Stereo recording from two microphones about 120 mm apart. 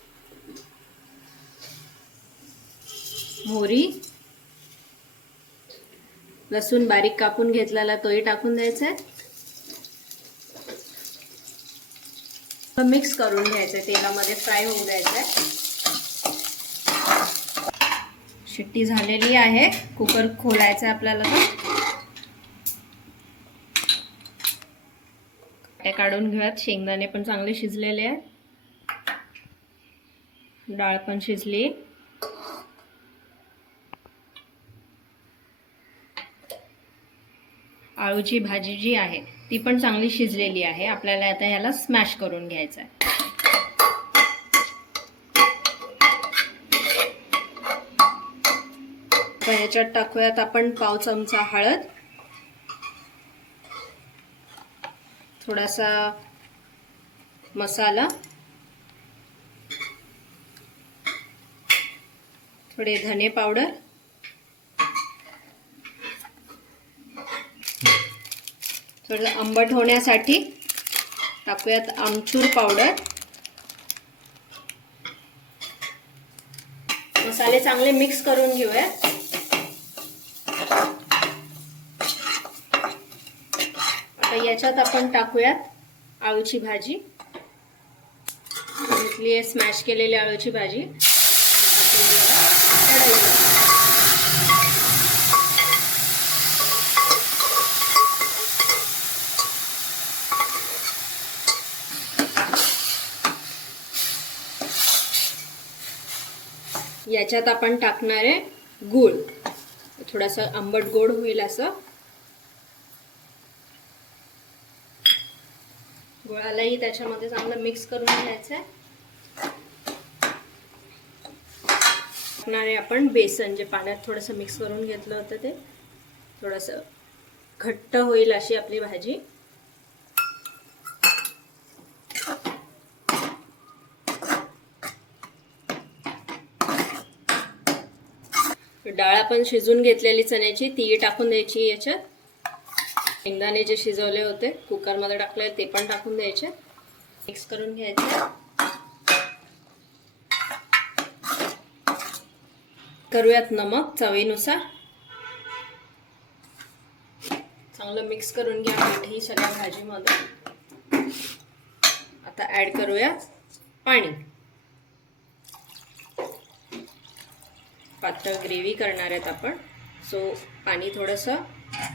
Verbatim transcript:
मोहरी, लसूण बारीक कापून घेतलेला तोही टाकून द्यायचा आहे. मिक्स करून घ्यायचं आहे, तेलामध्ये फ्राय होऊ द्यायचं आहे. शिट्टी झालेली आहे. कुकर खोलायचं आहे आपल्याला. काटे काढून घेऊयात. शेंगदाणे पण चांगले शिजलेले आहेत. डाळ पण शिजली. आळूची भाजी जी आहे ती पण चांगली शिजलेली आहे. आपल्याला आता याला स्मॅश करून घ्यायचं आहे. आता ह्याच्यात टाकूयात आपण पाव चमचा हळद, थोडासा मसाला, थोडे धने पावडर, थोडं आंबट होण्यासाठी टाकूयात आमचूर पावडर. मसाले चांगले मिक्स करून घेऊया. आता याच्यात आपण टाकूयात आळूची भाजी. घेतली आहे स्मॅश केलेली आळूची भाजी. याच्यात आपण टाकणार आहे गूळ. थोडासा आंबट गोड होईल असं. गुळालाही त्याच्यामध्ये चांगलं मिक्स करून घ्यायचं आहे. टाकणार आहे आपण बेसन, जे पाण्यात थोडंसं मिक्स करून घेतलं होतं ते. थोडंसं घट्ट होईल अशी आपली भाजी. डाळ आपण शिजून घेतलेली चण्याची ती टाकून द्यायची याच्यात. शेंगदाणे जे शिजवले होते कुकरमध्ये टाकले ते पण टाकून द्यायचे. मिक्स करून घ्यायचे. करूयात नमक चवीनुसार. चांगलं मिक्स करून घ्या मीठ ही सगळ्या भाजीमध्ये. आता ऍड करूया पाणी. पातळ ग्रेव्ही करणार आहेत आपण, सो पाणी थोडंसं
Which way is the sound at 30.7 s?
85° left.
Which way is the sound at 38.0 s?
65° left (ahead or behind).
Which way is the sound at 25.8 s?
65° left (ahead or behind).